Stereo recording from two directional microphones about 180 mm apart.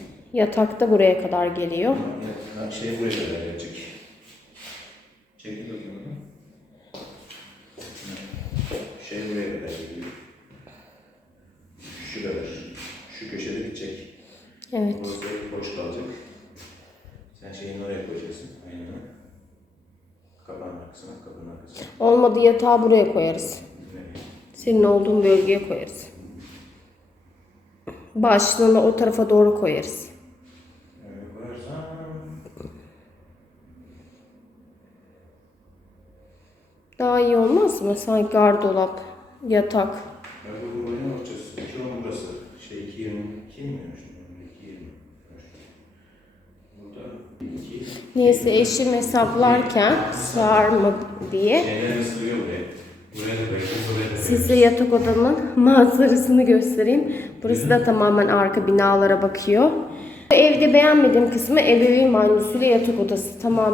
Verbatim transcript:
Yatak da buraya kadar geliyor. Evet, şey buraya kadar gelecek. Çekil bakayım. Şey buraya kadar geliyor. Şu kadar. Şu köşede gidecek. Evet. Burası boş kalacak. Sen şeyini oraya koyacaksın. Aynen. Kapağın arkasına, kapının arkasına. Olmadı yatağı buraya koyarız. Nereye? Senin olduğun bölgeye koyarız. Başlığını o tarafa doğru koyarız. Öyle koyarsan... Daha iyi olmaz mı? Sanki gardırop, yatak. Ya bu buraya ne yapacağız? iki on burası. Şey iki yirmi. iki mi? iki yirmi. Burada iki. Neyse eşim hesaplarken sığar mı diye. Şeyler sığıyor buraya. Buraya da koyacağız. Size yatak odamın manzarasını göstereyim. Burası da tamamen arka binalara bakıyor. Evde beğenmediğim kısmı ebeveyn banyosuyla yatak odası. Tamamen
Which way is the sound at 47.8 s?
30° left (ahead or behind).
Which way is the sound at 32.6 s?
15° left (ahead or behind).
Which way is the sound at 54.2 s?
10° left (ahead or behind).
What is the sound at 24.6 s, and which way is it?
A woman's voice, 10° left (ahead or behind).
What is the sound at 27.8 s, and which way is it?
A woman's voice, 10° left (ahead or behind).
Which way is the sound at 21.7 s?
15° left (ahead or behind).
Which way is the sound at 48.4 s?
25° left (ahead or behind).